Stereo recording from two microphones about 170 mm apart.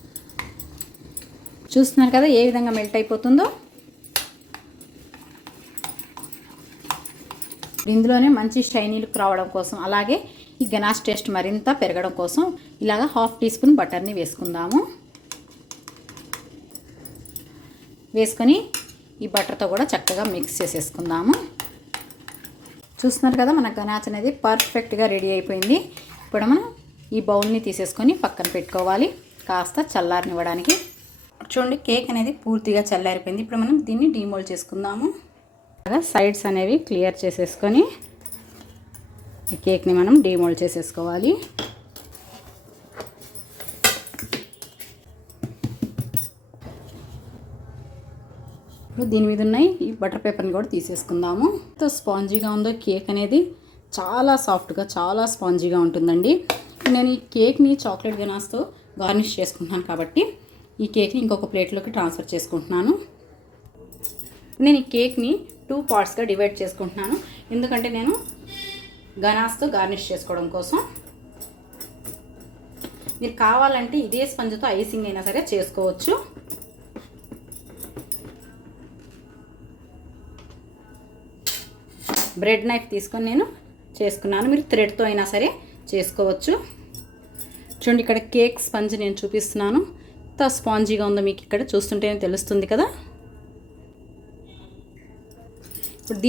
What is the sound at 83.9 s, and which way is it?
Speech, 40° right (ahead or behind).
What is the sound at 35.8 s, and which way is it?
A woman's voice, 5° left (ahead or behind).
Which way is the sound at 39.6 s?
10° left (ahead or behind).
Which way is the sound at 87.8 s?
35° right (ahead or behind).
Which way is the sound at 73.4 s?
55° right (ahead or behind).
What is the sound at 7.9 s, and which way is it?
A woman's voice, 15° left (ahead or behind).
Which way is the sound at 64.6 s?
5° right (ahead or behind).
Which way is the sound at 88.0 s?
15° right (ahead or behind).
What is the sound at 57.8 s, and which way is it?
A woman's voice, 25° left (ahead or behind).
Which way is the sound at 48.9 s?
20° left (ahead or behind).